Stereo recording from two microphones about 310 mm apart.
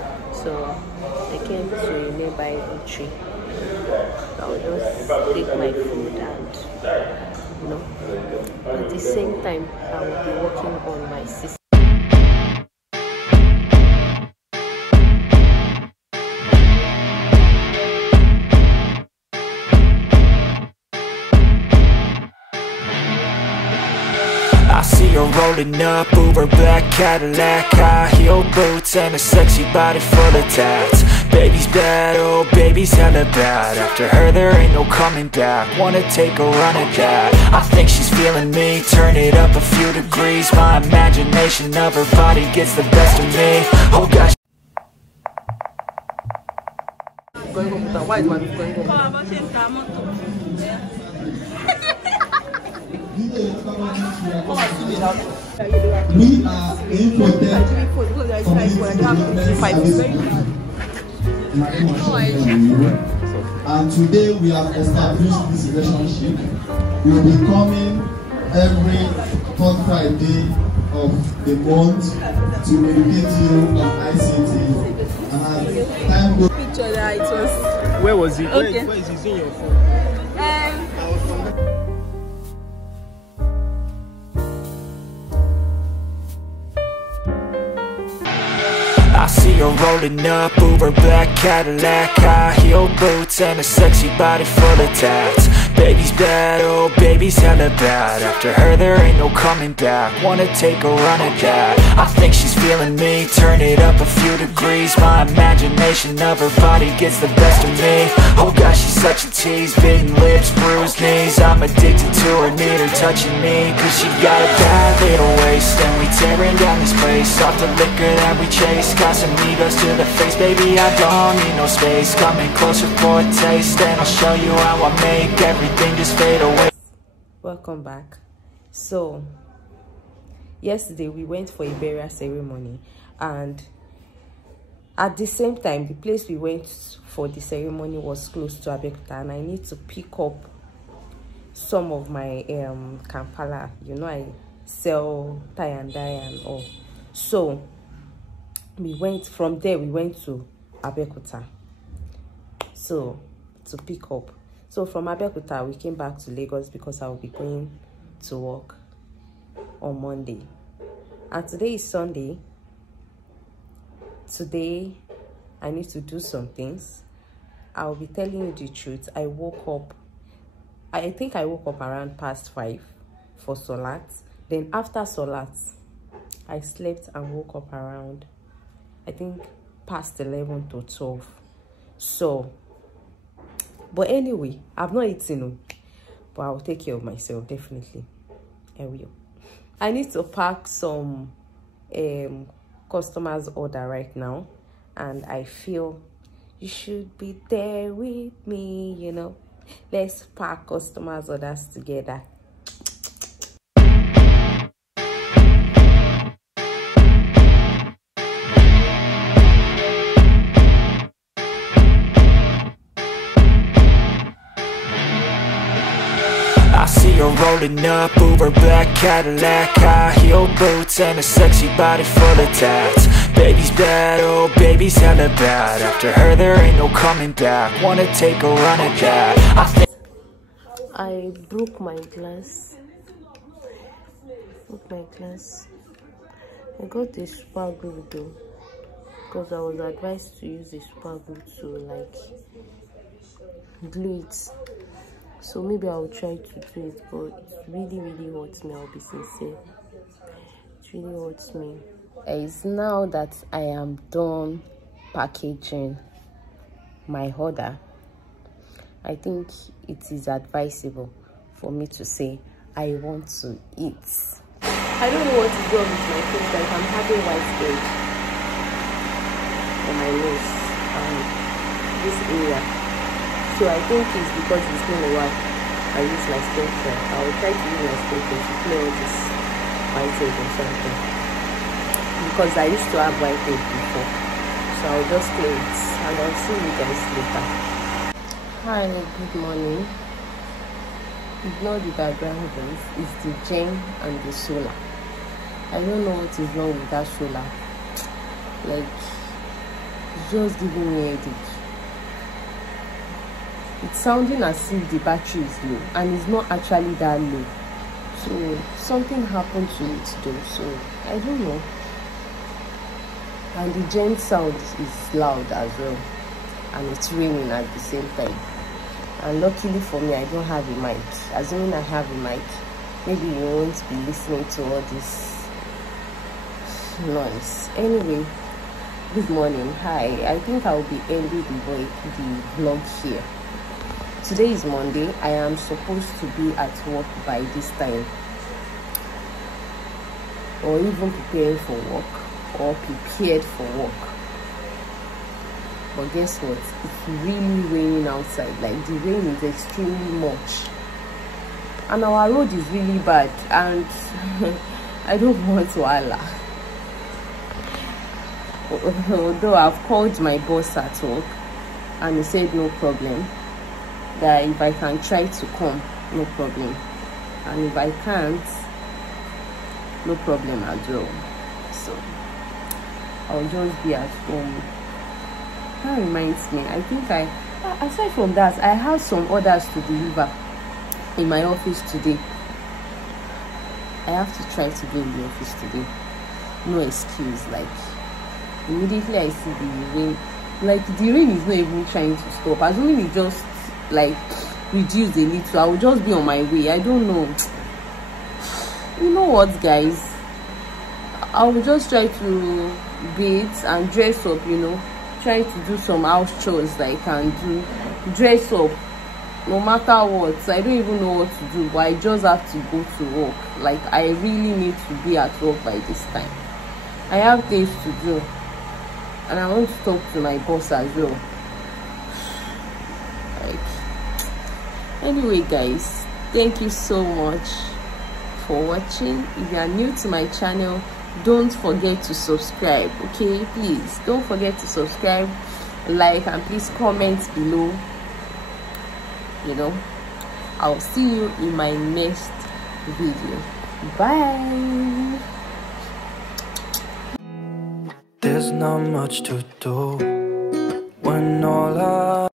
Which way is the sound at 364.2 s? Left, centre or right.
Centre.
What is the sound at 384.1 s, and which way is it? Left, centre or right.
Speech, centre.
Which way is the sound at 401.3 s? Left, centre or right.
Centre.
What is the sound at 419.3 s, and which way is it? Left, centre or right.
Speech, centre.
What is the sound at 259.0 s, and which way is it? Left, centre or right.
Speech, centre.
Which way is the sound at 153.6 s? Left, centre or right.
Centre.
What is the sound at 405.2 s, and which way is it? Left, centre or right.
Speech, centre.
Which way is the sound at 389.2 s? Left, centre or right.
Centre.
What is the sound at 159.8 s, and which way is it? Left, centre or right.
Speech, centre.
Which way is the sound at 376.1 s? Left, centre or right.
Centre.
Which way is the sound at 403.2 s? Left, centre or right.
Centre.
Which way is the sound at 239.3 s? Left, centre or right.
Centre.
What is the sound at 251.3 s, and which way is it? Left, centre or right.
Speech, centre.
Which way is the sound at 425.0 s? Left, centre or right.
Centre.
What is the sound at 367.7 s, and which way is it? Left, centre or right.
Speech, centre.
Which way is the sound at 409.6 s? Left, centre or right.
Centre.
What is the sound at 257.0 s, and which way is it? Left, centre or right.
Speech, centre.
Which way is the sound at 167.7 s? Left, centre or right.
Centre.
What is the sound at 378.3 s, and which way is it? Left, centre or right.
Speech, centre.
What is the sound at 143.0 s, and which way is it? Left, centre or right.
Speech, centre.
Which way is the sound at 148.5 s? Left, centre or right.
Centre.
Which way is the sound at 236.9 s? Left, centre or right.
Centre.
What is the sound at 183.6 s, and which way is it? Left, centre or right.
A woman's voice, centre.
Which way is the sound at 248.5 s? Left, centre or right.
Centre.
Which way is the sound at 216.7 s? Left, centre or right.
Centre.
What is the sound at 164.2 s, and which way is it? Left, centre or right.
Speech, centre.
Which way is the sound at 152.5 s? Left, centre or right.
Centre.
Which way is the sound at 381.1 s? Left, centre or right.
Centre.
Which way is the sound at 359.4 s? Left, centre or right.
Centre.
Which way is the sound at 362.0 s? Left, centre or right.
Centre.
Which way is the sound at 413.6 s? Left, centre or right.
Centre.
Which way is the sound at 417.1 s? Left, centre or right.
Centre.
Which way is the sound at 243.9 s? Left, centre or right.
Centre.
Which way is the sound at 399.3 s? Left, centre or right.
Centre.